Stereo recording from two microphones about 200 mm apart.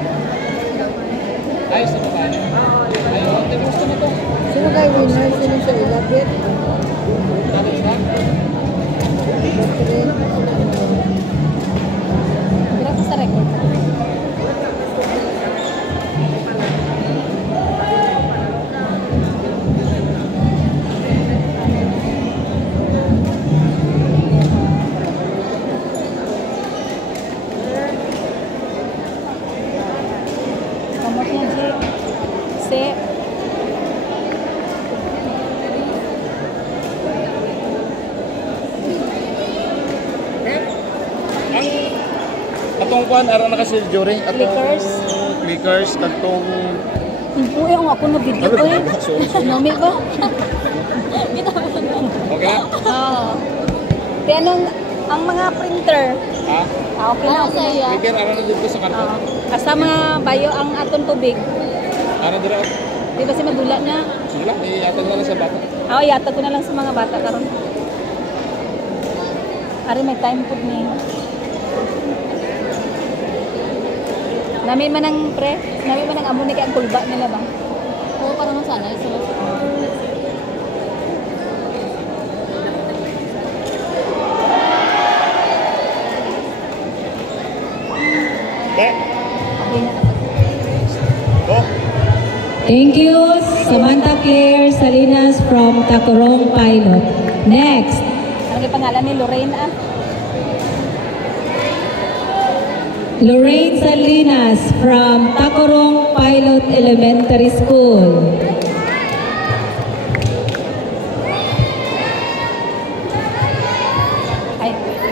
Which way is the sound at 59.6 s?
5° right (ahead or behind).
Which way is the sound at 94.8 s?
55° left (ahead or behind).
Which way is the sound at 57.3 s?
25° left (ahead or behind).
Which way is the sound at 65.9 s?
Centre (ahead or behind).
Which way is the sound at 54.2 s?
10° right (ahead or behind).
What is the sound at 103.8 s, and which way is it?
A woman's voice, 50° left (ahead or behind).